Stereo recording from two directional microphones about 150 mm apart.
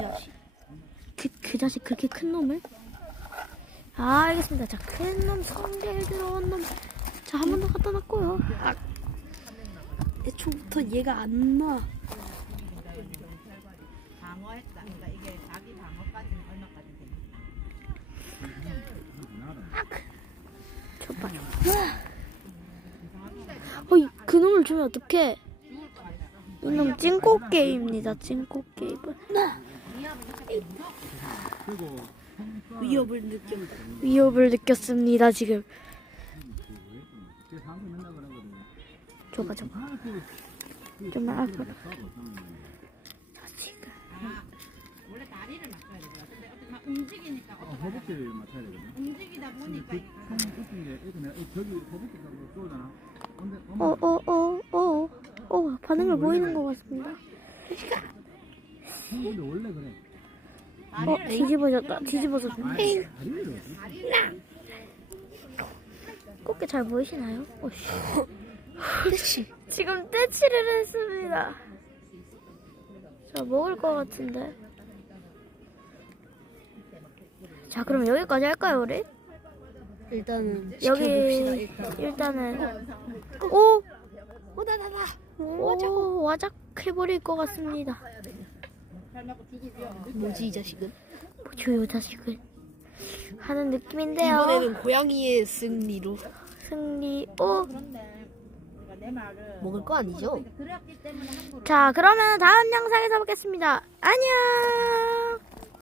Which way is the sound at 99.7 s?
30° right (ahead or behind).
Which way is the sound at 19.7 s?
90° right.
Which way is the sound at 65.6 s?
55° right (ahead or behind).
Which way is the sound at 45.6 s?
10° right (ahead or behind).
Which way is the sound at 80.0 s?
75° right (ahead or behind).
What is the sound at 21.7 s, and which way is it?
Speech, 90° right.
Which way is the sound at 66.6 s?
5° right (ahead or behind).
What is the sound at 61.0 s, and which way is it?
Speech, 10° right (ahead or behind).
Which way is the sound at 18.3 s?
10° right (ahead or behind).